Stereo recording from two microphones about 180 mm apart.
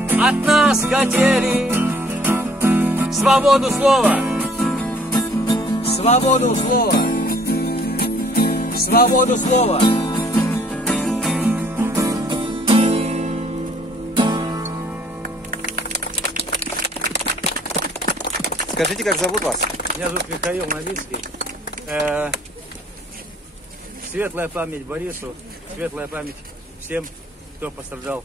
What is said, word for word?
от нас хотели свободу слова, свободу слова, свободу слова. Скажите, как зовут вас? Меня зовут Михаил Новицкий. Э, светлая память Борису, светлая память всем, кто пострадал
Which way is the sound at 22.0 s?
10° right (ahead or behind).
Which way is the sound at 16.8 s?
70° right (ahead or behind).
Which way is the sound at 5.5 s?
35° left (ahead or behind).